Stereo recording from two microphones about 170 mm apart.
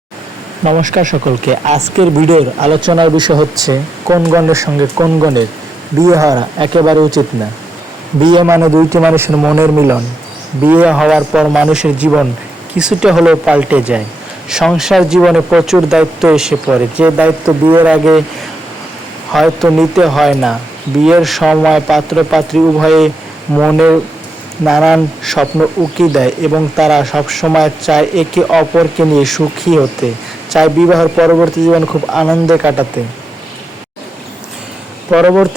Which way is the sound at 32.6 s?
10° right (ahead or behind).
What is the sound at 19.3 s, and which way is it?
Speech, centre (ahead or behind).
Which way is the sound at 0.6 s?
45° right (ahead or behind).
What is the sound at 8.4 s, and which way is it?
A man's voice, 15° right (ahead or behind).